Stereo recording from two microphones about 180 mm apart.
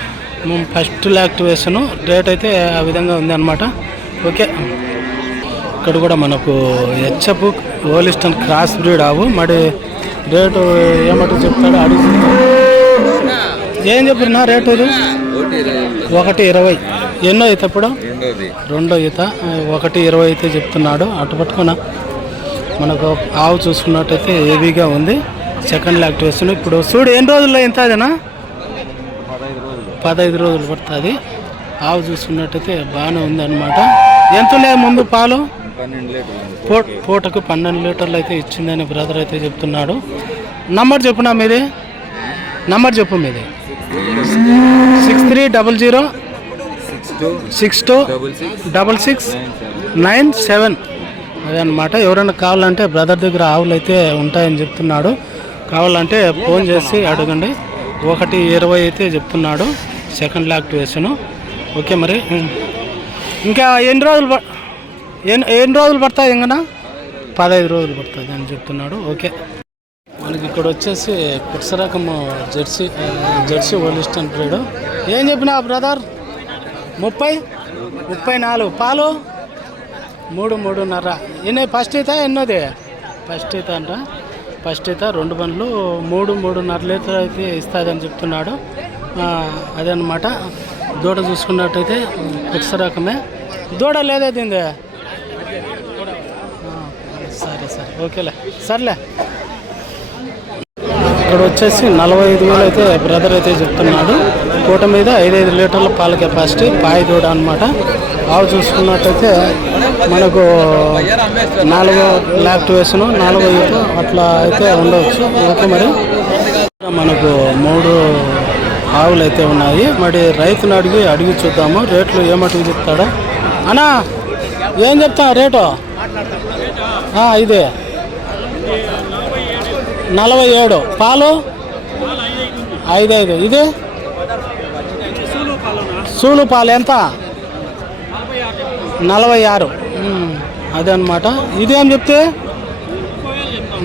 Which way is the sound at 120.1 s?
5° left (ahead or behind).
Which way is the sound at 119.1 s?
10° left (ahead or behind).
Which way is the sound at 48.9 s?
10° left (ahead or behind).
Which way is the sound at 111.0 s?
45° right (ahead or behind).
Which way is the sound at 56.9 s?
10° left (ahead or behind).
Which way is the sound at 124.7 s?
25° left (ahead or behind).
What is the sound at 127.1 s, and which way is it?
A man's voice, 30° left (ahead or behind).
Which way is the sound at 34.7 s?
10° right (ahead or behind).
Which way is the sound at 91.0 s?
5° left (ahead or behind).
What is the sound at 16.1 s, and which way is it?
A man's voice, 45° left (ahead or behind).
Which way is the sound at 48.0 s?
15° right (ahead or behind).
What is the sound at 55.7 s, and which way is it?
Speech, 10° left (ahead or behind).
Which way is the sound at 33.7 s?
10° right (ahead or behind).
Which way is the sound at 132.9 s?
30° left (ahead or behind).